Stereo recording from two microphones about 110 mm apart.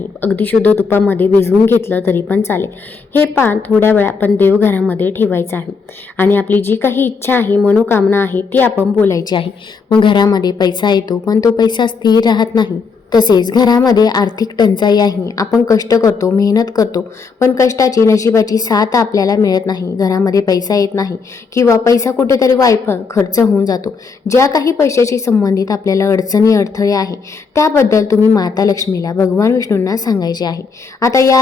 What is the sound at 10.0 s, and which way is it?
A woman's voice, 50° left (ahead or behind).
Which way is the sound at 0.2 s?
15° left (ahead or behind).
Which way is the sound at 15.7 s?
35° left (ahead or behind).